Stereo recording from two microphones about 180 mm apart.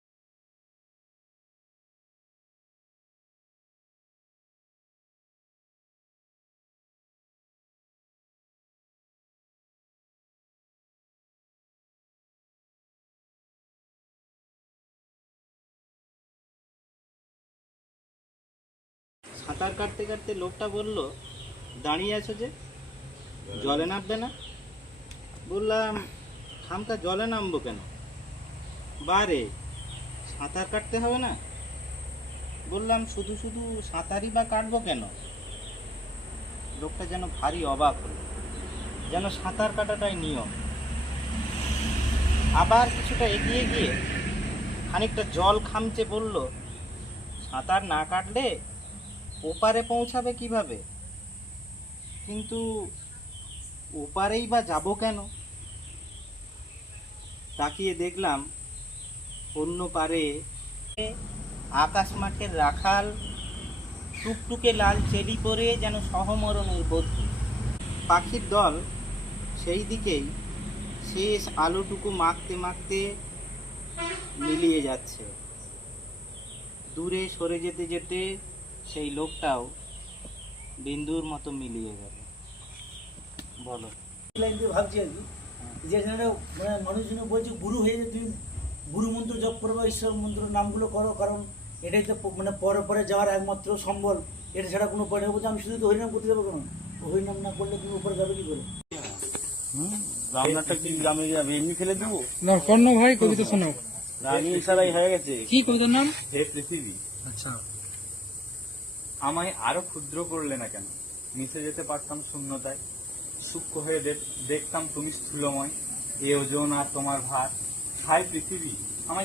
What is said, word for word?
সাঁতার কাটতে কাটতে লোকটা বলল, দাঁড়িয়ে আছো যে, জলে নামবে না? বললাম, খামকা জলে নামবো কেন? বারে সাঁতার কাটতে হবে না? বললাম, শুধু শুধু সাঁতারই বা কাটবো কেন? লোকটা যেন ভারী অবাক হলো, যেন সাঁতার কাটাটাই নিয়ম। আবার কিছুটা এগিয়ে গিয়ে খানিকটা জল খামচে বলল, সাঁতার না কাটলে ওপারে পৌঁছাবে কিভাবে? কিন্তু ওপারেই বা যাব কেন? তাকিয়ে দেখলাম অন্য পারে আকাশ মাঠের রাখাল টুকটুকে লাল চেলি পরে যেন সহমরণের বধূ। পাখির দল সেই দিকেই শেষ আলোটুকু মাখতে মাখতে মিলিয়ে যাচ্ছে। দূরে সরে যেতে যেতে সেই লোকটাও বিন্দুর মতো মিলিয়ে গেল। বলো, ভাবছি আর কি, যে মানুষজন বলছে গুরু হয়ে যে তুমি গুরু মন্ত্র জপ করবো, ঈশ্বর মন্ত্র নামগুলো করো, কারণ এটাই তো মানে পরে পরে যাওয়ার একমাত্র সম্বল, এটা ছাড়া কোনো উপায় নেই। বলছে আমি শুধু তো হরিনাম করতে যাবো কেন? হরিনাম না করলে তুমি উপরে যাবে কি করে? হম রামনাথটা কি গ্রামে যাবে এমনি ফেলে দেবো না? কর্ণ ভাই কবিতা শোনাও। রানী ইশারাই হয়ে গেছে। কি কবিতার নাম? হে পৃথিবী, আচ্ছা আমায় আরো ক্ষুদ্র করলে না কেন? মিশে যেতে পারতাম শূন্যতায়, সূক্ষ্ম হয়ে দেখতাম তুমি স্থূলময়, এ ওজন আর তোমার ভার। হায় পৃথিবী,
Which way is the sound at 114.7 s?
15° left (ahead or behind).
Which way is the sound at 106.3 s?
20° left (ahead or behind).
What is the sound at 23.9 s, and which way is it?
Speech, 15° left (ahead or behind).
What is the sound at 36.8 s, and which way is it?
Speech, 20° left (ahead or behind).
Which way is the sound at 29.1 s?
40° left (ahead or behind).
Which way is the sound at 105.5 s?
35° left (ahead or behind).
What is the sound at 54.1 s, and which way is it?
Speech, 15° left (ahead or behind).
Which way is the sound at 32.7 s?
55° left (ahead or behind).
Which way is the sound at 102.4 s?
45° left (ahead or behind).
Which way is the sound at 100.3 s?
10° left (ahead or behind).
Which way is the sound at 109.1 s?
10° left (ahead or behind).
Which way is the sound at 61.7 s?
10° left (ahead or behind).